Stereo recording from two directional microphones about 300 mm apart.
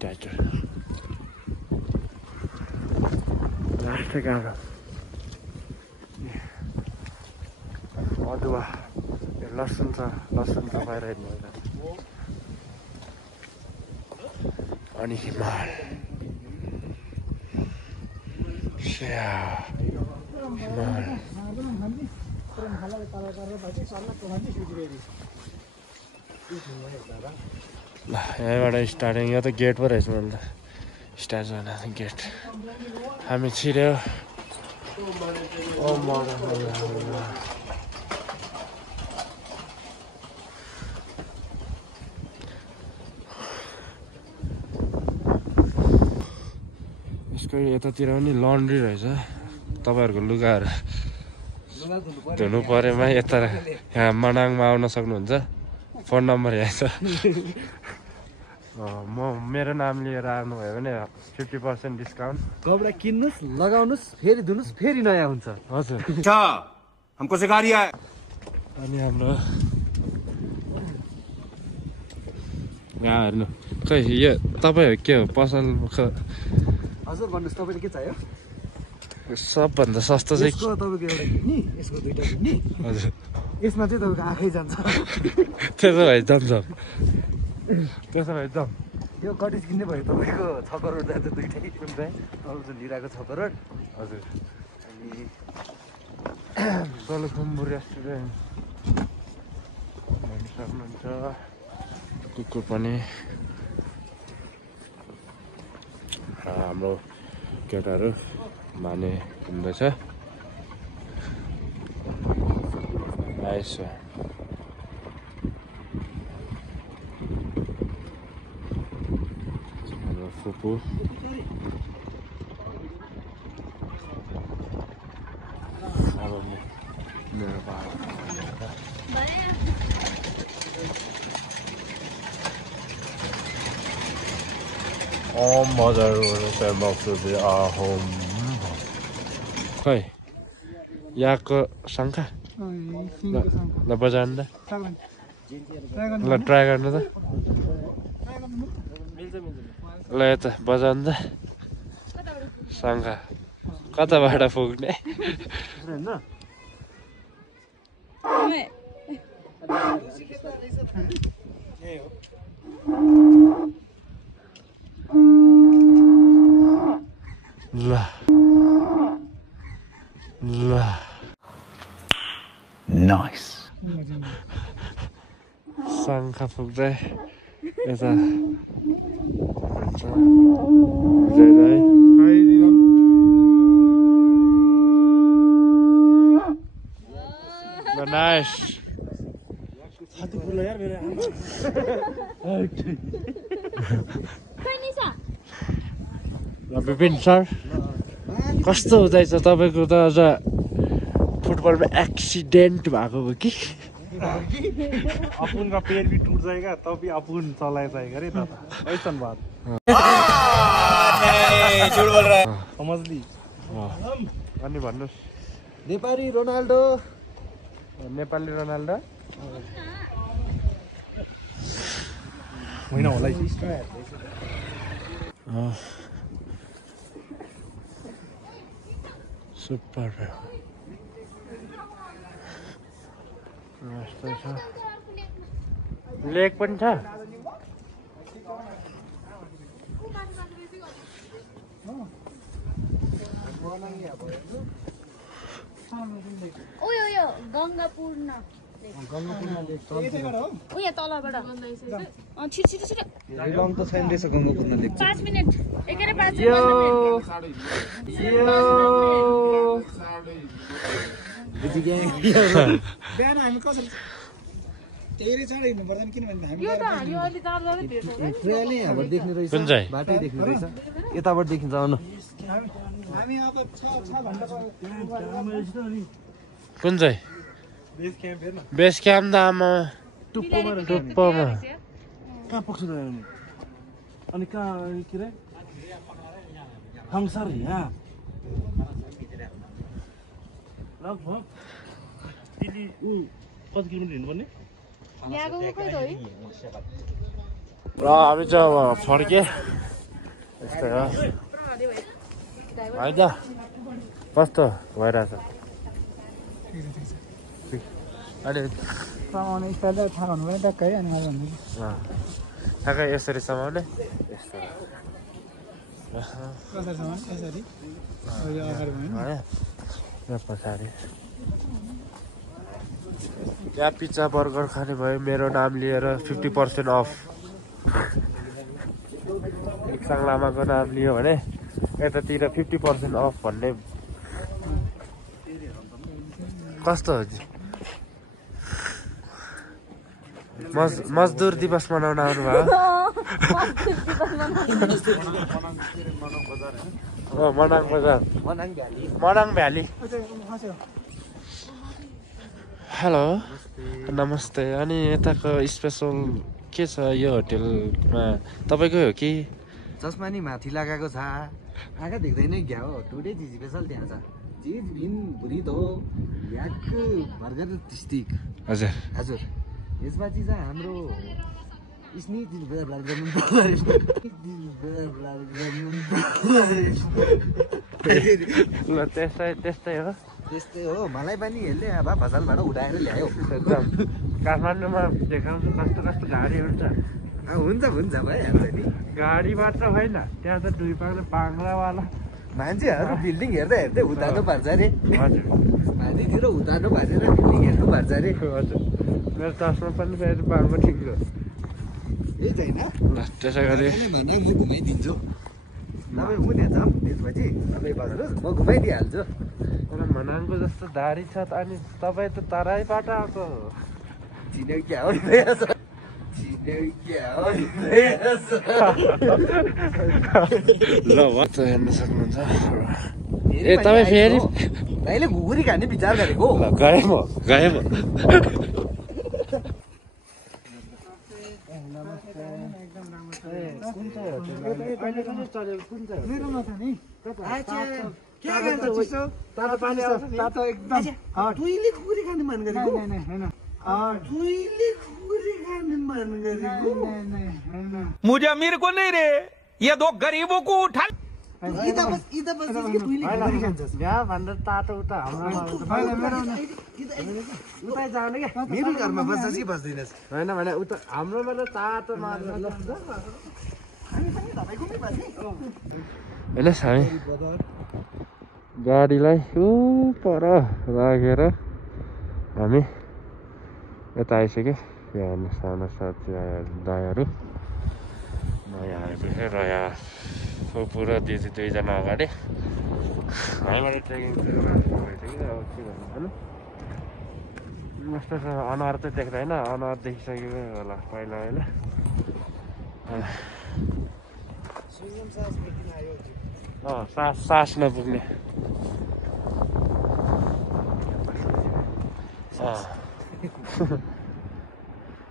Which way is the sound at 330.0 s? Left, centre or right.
Centre.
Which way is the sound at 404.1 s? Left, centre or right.
Right.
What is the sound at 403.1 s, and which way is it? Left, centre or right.
Speech, centre.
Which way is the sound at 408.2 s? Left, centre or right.
Centre.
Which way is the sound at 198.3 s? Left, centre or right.
Centre.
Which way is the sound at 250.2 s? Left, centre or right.
Left.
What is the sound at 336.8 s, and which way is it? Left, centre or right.
Speech, centre.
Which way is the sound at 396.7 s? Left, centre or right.
Centre.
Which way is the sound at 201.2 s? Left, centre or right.
Centre.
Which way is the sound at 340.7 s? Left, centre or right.
Centre.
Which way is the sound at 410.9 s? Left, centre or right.
Centre.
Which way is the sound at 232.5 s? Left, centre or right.
Centre.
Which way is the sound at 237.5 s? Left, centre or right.
Centre.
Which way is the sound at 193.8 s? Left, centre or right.
Centre.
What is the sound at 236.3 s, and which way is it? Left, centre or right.
Speech, centre.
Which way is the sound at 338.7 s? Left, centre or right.
Centre.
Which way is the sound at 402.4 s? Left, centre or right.
Centre.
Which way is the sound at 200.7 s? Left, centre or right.
Centre.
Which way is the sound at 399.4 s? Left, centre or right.
Centre.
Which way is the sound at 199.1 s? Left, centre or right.
Centre.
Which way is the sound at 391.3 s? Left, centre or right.
Centre.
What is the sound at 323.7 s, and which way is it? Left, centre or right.
Speech, centre.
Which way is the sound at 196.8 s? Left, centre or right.
Centre.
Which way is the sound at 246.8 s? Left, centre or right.
Left.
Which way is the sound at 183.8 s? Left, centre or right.
Centre.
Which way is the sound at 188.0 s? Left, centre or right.
Centre.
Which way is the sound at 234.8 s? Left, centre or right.
Left.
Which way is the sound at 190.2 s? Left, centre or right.
Centre.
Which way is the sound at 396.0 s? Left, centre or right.
Centre.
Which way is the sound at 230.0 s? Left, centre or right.
Centre.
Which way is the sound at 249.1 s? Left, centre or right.
Centre.